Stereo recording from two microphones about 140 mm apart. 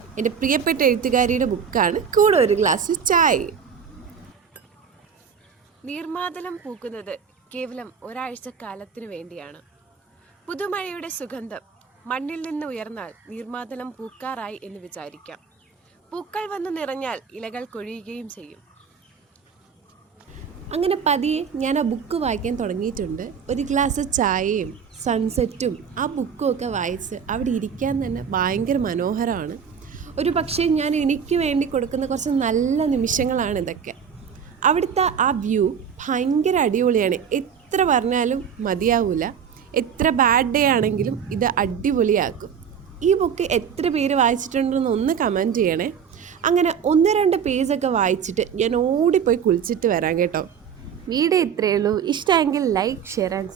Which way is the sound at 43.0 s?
55° right (ahead or behind).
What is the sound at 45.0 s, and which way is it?
A woman's voice, 80° right.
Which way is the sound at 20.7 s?
45° right (ahead or behind).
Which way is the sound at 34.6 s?
55° right (ahead or behind).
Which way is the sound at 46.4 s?
60° right (ahead or behind).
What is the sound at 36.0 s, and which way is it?
A woman's voice, 65° right (ahead or behind).